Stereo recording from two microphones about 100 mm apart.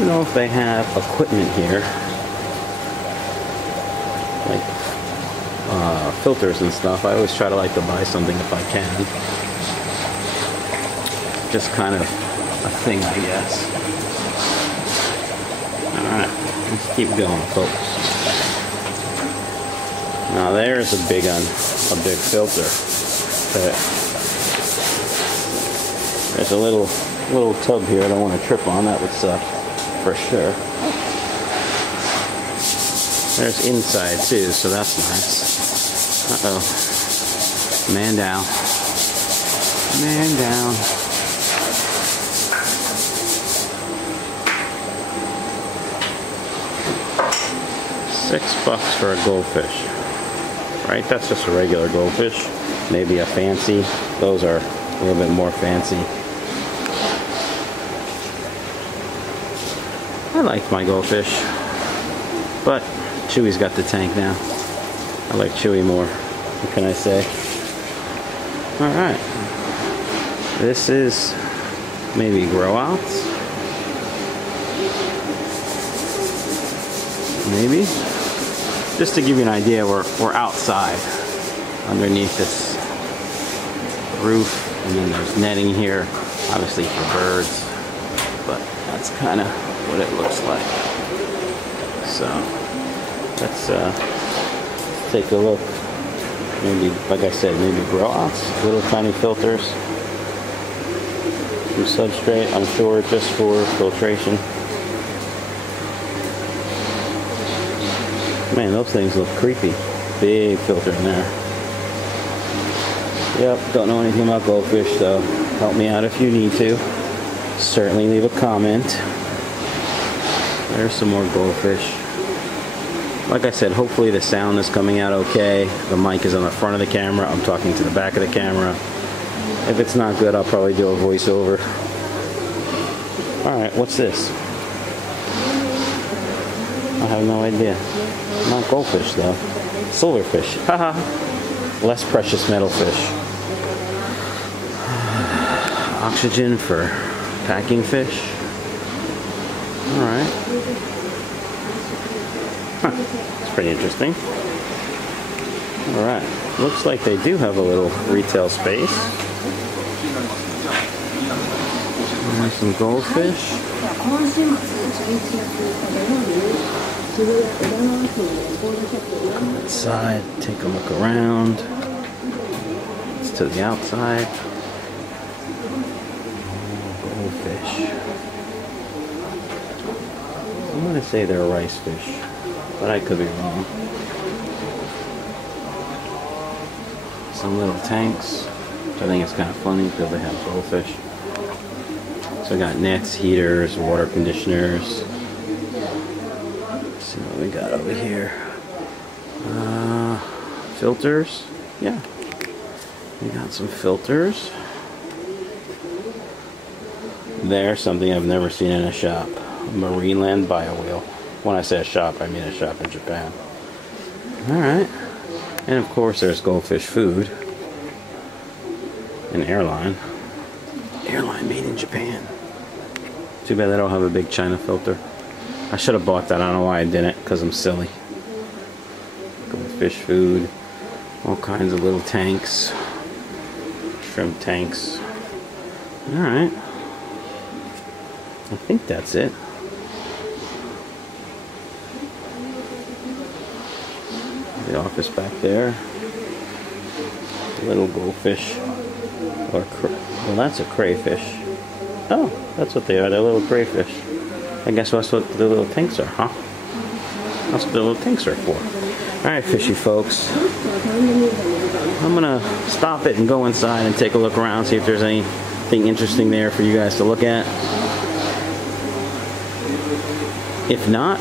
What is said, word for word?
don't know if they have equipment here, like uh, filters and stuff. I always try to like to buy something if I can. Just kind of a thing, I guess. Alright, let's keep going, folks. Now there's a big one, a big filter. But there's a little little tub here I don't want to trip on, that would suck for sure. There's inside too, so that's nice. Uh-oh. Man down. Man down. Six bucks for a goldfish. Right? That's just a regular goldfish. Maybe a fancy. Those are a little bit more fancy. I like my goldfish. But Chewy's got the tank now. I like Chewy more. What can I say? Alright. This is maybe grow outs. Maybe. Just to give you an idea, we're, we're outside underneath this roof, and then there's netting here, obviously for birds, but that's kind of what it looks like. So let's, uh, let's take a look. Maybe, like I said, maybe grow outs, little tiny filters, some substrate, I'm sure, just for filtration. Man, those things look creepy. Big filter in there. Yep, don't know anything about goldfish, so help me out if you need to. Certainly leave a comment. There's some more goldfish. Like I said, hopefully the sound is coming out okay. The mic is on the front of the camera. I'm talking to the back of the camera. If it's not good, I'll probably do a voiceover. Alright, what's this? I have no idea. Not goldfish though. Silverfish. Haha. Less precious metal fish. Oxygen for packing fish. Alright. Huh. It's pretty interesting. Alright. Looks like they do have a little retail space. There's some goldfish. Inside, take a look around. It's to the outside. Goldfish. I'm gonna say they're rice fish, but I could be wrong. Some little tanks, which I think is kind of funny because they have goldfish. So we got nets, heaters, water conditioners. Let's see what we got over here. Uh, filters. Yeah. We got some filters. There's something I've never seen in a shop. Marineland BioWheel. When I say a shop, I mean a shop in Japan. Alright. And of course there's goldfish food. An airline. Airline made in Japan. Too bad they don't have a big China filter. I should have bought that. I don't know why I didn't, because I'm silly. Goldfish food. All kinds of little tanks. Shrimp tanks. Alright. I think that's it. The office back there. Little goldfish. Or well, that's a crayfish. Oh, that's what they are. They're little crayfish. I guess that's what the little tanks are, huh? That's what the little tanks are for. Alright, fishy folks. I'm gonna stop it and go inside and take a look around, see if there's anything interesting there for you guys to look at. If not,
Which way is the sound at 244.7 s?
15° left (ahead or behind).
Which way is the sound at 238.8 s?
15° left (ahead or behind).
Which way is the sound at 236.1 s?
20° left (ahead or behind).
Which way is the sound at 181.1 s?
15° left (ahead or behind).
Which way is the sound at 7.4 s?
15° left (ahead or behind).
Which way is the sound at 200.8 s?
5° left (ahead or behind).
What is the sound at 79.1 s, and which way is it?
Rub, 5° left (ahead or behind).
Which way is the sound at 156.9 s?
30° left (ahead or behind).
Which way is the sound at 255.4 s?
10° right (ahead or behind).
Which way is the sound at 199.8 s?
5° left (ahead or behind).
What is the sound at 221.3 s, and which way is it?
Speech, 5° left (ahead or behind).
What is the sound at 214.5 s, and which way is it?
Speech, centre (ahead or behind).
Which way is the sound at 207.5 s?
5° left (ahead or behind).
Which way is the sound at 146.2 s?
20° left (ahead or behind).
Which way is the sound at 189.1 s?
10° right (ahead or behind).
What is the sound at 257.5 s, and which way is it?
Speech, 5° left (ahead or behind).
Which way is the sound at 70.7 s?
20° left (ahead or behind).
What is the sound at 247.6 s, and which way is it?
Speech, 10° left (ahead or behind).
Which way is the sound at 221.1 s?
20° left (ahead or behind).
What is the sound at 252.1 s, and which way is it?
Speech, 10° left (ahead or behind).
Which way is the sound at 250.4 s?
10° left (ahead or behind).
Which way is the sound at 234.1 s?
5° left (ahead or behind).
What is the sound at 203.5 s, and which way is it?
Speech, 5° left (ahead or behind).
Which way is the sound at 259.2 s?
20° left (ahead or behind).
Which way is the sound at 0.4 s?
15° left (ahead or behind).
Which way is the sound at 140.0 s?
15° left (ahead or behind).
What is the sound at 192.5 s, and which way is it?
Speech, 5° left (ahead or behind).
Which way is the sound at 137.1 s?
30° left (ahead or behind).